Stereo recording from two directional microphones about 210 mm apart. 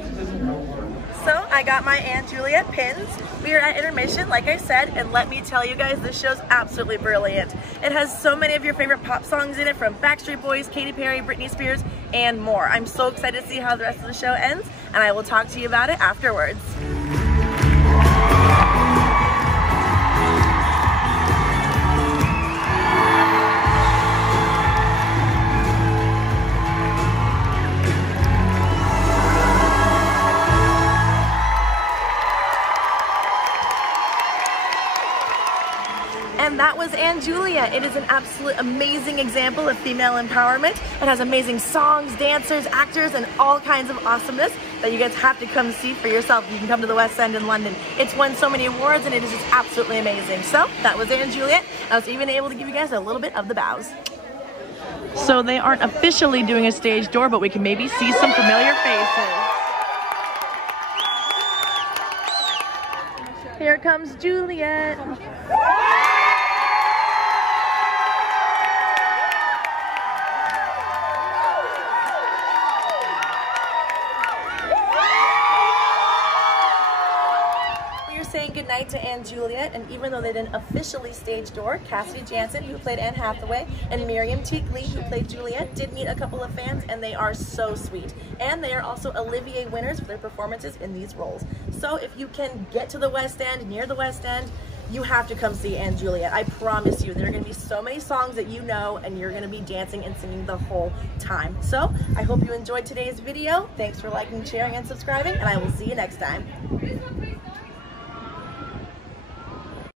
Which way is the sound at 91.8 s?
15° right (ahead or behind).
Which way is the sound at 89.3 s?
15° right (ahead or behind).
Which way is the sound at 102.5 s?
15° right (ahead or behind).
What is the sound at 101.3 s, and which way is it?
A woman's voice, 20° right (ahead or behind).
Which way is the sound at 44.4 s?
25° right (ahead or behind).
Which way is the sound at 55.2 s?
5° right (ahead or behind).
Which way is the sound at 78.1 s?
15° right (ahead or behind).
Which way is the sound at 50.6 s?
20° right (ahead or behind).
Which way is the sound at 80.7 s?
15° right (ahead or behind).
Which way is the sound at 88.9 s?
Centre (ahead or behind).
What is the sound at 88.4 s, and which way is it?
A woman's voice, 20° right (ahead or behind).